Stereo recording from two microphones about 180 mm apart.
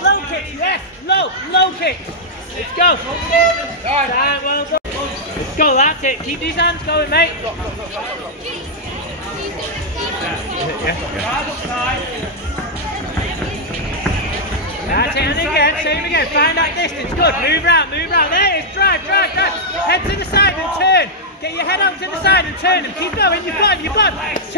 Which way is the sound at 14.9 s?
65° left (ahead or behind).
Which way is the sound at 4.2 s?
55° left (ahead or behind).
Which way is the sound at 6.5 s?
65° left (ahead or behind).